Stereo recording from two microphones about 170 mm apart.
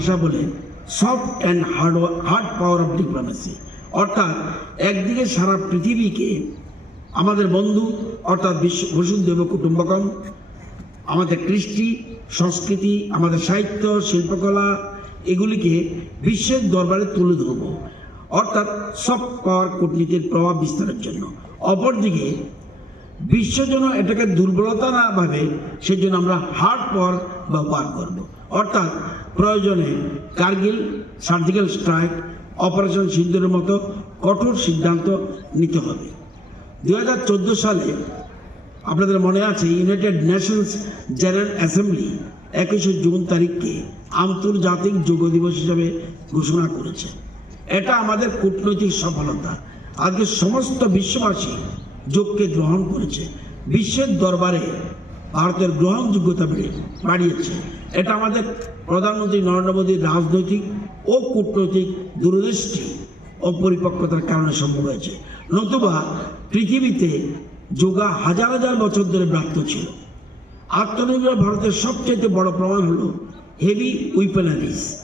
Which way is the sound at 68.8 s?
50° right (ahead or behind).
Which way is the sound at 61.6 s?
50° right (ahead or behind).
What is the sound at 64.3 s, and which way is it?
A man's voice, 50° right (ahead or behind).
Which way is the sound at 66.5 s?
50° right (ahead or behind).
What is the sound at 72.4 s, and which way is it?
A man's voice, 50° right (ahead or behind).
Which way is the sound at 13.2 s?
50° right (ahead or behind).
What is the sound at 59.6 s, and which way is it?
A man's voice, 25° left (ahead or behind).